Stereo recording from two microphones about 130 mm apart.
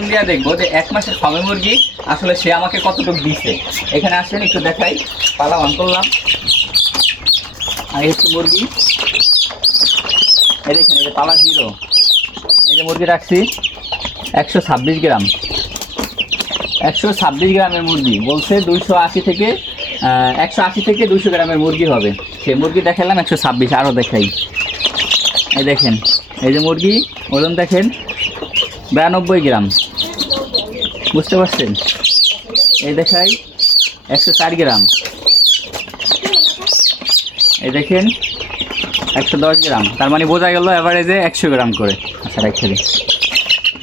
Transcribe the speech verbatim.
দিয়া দেখবো যে এক মাসের ফার্মে মুরগি আসলে সে আমাকে কতটুকু দিচ্ছে। এখানে আসেন একটু দেখাই, পালা অন করলাম, আর হচ্ছে মুরগি, এই দেখেন এই যে পালা জিরো, এই যে মুরগি রাখছি একশো ছাব্বিশ গ্রাম, একশো ছাব্বিশ গ্রামের মুরগি বলছে দুইশো আশি থেকে একশো আশি থেকে দুইশো গ্রামের মুরগি হবে। সে মুরগি দেখালাম একশো ছাব্বিশ, আরও দেখাই, এই দেখেন এই যে মুরগি ওজন দেখেন বিরানব্বই গ্রাম, বুঝতে পারছেন? এই দেখাই একশো চার গ্রাম, এই দেখেন একশো দশ গ্রাম, তার মানে বোঝা গেল এভারেজে একশো গ্রাম করে। আচ্ছা রাখতে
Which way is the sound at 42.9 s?
10° right (ahead or behind).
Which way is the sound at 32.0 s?
30° right (ahead or behind).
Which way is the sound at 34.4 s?
5° right (ahead or behind).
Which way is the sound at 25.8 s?
Centre (ahead or behind).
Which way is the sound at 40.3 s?
15° right (ahead or behind).